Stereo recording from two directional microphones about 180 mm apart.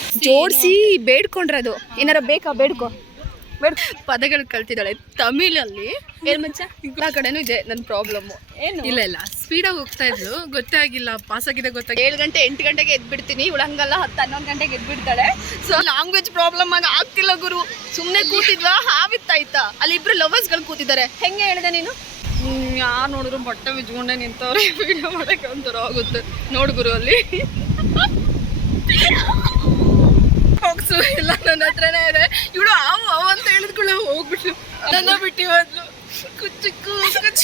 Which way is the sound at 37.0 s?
15° right (ahead or behind).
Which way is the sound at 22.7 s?
5° left (ahead or behind).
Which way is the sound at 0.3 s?
10° right (ahead or behind).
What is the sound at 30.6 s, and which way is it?
A woman's voice, 15° left (ahead or behind).